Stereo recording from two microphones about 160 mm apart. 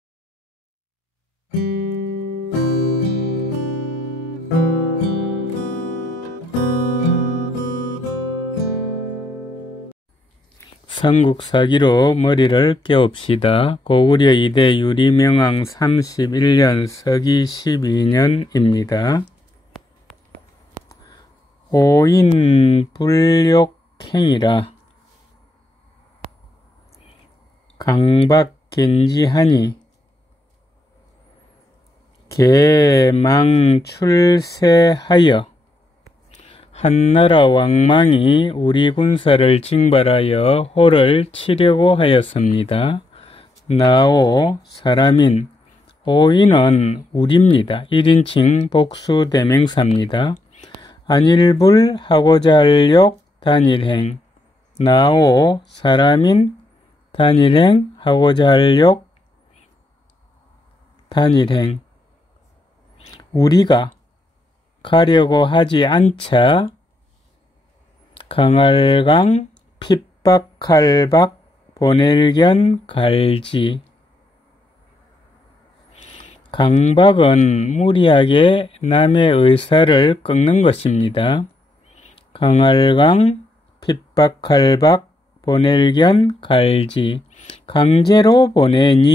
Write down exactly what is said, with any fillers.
삼국사기로 머리를 깨웁시다. 고구려 이대 유리명왕 삼십일 년 서기 십이 년입니다. 오인 불욕행이라 강박겐지하니 개망출세하여 한나라 왕망이 우리 군사를 징발하여 호를 치려고 하였습니다. 나오 사람인 오인은 우리입니다. 일 인칭 복수대명사입니다. 안일불 하고자 할 욕 단일행 나오 사람인 단일행 하고자 할 욕 단일행 우리가 가려고 하지 않자 강할강 핍박할박 보낼견 갈지 강박은 무리하게 남의 의사를 꺾는 것입니다. 강할강 핍박할박 보낼견 갈지 강제로 보내니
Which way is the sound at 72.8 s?
35° left (ahead or behind).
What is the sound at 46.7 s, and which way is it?
Speech, 45° left (ahead or behind).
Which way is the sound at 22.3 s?
40° left (ahead or behind).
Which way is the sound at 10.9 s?
30° left (ahead or behind).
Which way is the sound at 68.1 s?
35° left (ahead or behind).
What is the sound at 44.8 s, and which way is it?
Speech, 25° left (ahead or behind).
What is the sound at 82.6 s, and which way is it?
Speech, 30° left (ahead or behind).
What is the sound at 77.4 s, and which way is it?
Speech, 50° left (ahead or behind).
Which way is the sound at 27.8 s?
25° left (ahead or behind).